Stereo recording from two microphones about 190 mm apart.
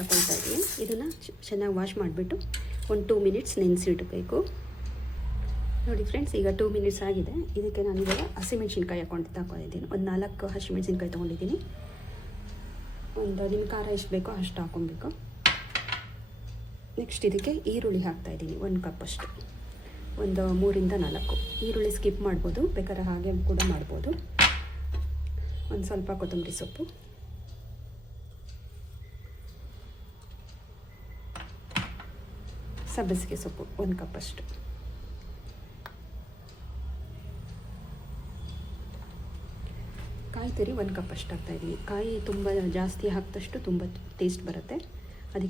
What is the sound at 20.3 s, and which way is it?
Speech, 5° right (ahead or behind).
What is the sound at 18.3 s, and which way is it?
Speech, 5° left (ahead or behind).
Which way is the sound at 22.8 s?
15° right (ahead or behind).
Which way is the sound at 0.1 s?
Centre (ahead or behind).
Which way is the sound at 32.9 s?
Centre (ahead or behind).